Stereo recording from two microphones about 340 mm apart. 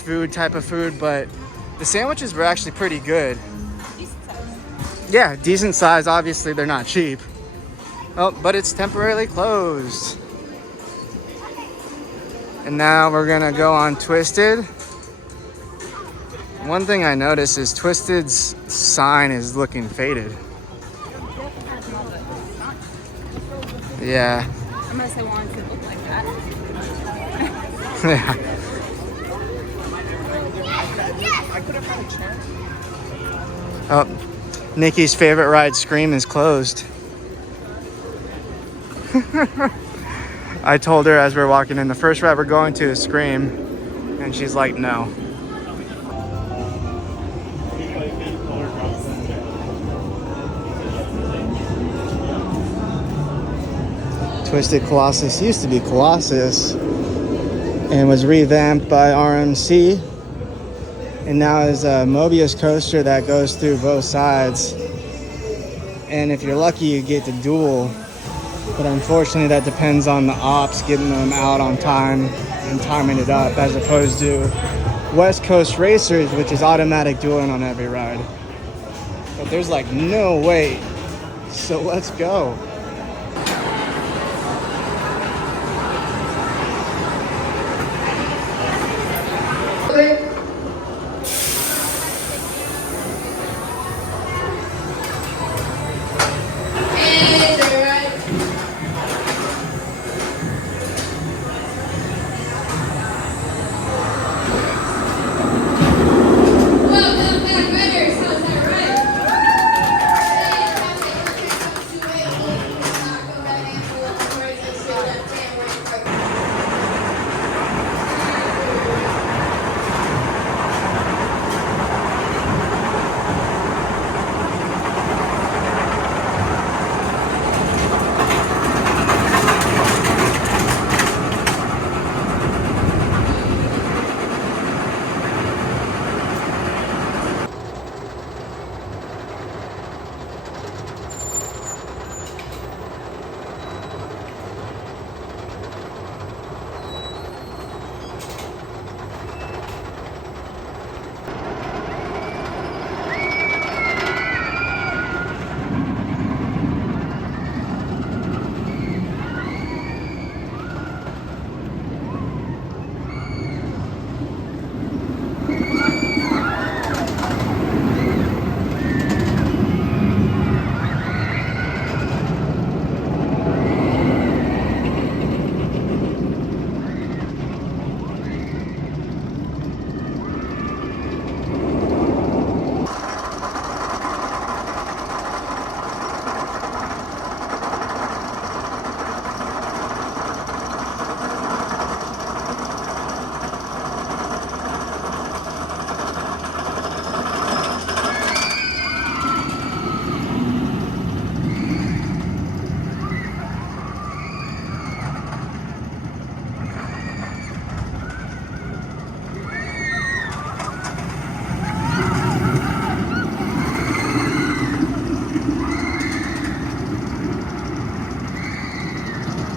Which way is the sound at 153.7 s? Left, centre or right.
Centre.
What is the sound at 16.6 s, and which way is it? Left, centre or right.
A man's voice, centre.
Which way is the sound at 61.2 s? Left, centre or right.
Centre.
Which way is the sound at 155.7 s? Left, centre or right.
Centre.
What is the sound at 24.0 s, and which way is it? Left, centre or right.
Speech, centre.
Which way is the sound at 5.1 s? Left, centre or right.
Centre.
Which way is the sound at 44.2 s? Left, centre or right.
Centre.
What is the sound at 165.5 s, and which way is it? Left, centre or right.
Bird, centre.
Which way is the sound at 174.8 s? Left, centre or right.
Left.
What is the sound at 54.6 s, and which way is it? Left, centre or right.
Speech, centre.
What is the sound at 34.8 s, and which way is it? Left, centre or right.
Speech, centre.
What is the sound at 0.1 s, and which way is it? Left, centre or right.
Speech, centre.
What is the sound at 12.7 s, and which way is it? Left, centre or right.
A man's voice, centre.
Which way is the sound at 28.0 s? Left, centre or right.
Centre.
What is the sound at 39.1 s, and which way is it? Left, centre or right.
Speech, centre.